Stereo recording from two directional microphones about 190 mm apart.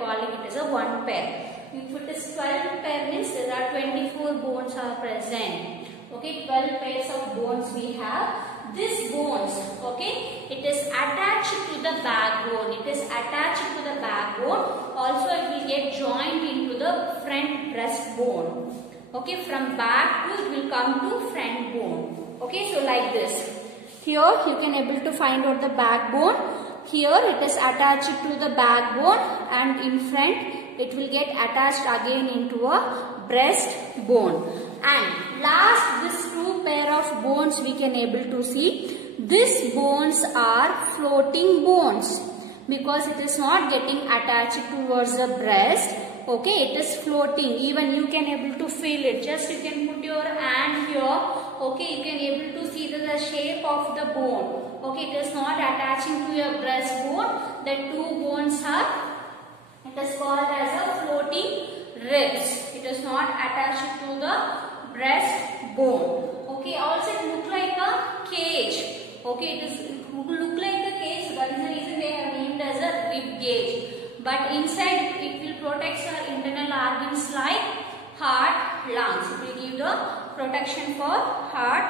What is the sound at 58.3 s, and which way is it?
A woman's voice, centre (ahead or behind).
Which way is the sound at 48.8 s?
Centre (ahead or behind).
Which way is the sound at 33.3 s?
10° right (ahead or behind).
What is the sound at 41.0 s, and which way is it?
A woman's voice, 20° right (ahead or behind).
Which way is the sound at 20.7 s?
Centre (ahead or behind).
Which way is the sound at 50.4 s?
Centre (ahead or behind).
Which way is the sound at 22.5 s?
10° right (ahead or behind).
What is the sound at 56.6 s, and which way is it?
A woman's voice, centre (ahead or behind).